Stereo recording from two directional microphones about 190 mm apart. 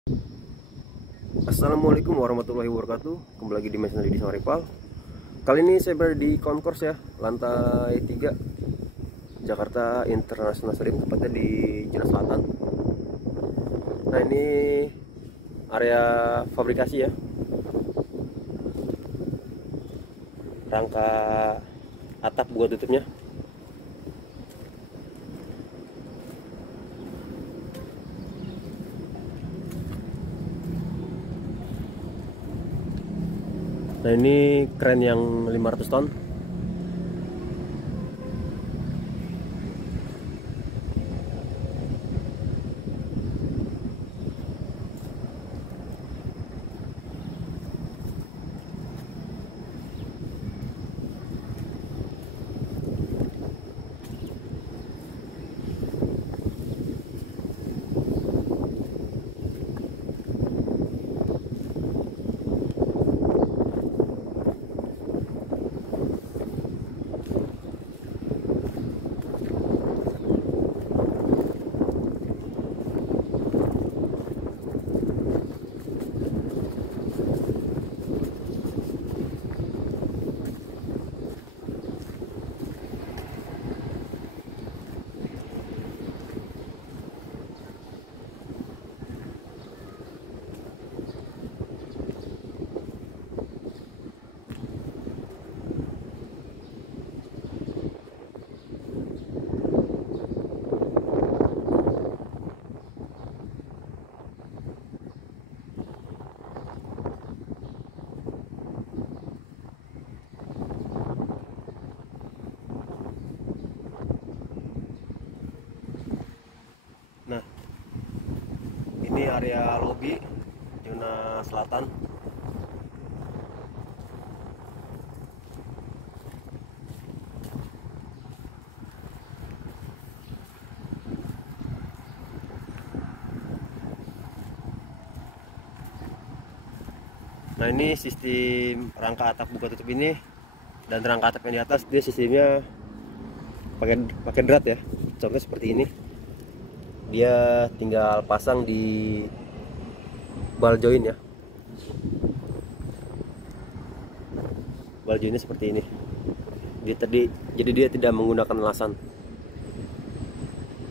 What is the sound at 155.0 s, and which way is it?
Speech, 35° left (ahead or behind).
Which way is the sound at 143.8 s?
40° left (ahead or behind).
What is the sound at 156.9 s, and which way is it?
Speech, 35° left (ahead or behind).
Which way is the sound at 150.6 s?
20° left (ahead or behind).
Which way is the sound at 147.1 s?
35° left (ahead or behind).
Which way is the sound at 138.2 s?
40° left (ahead or behind).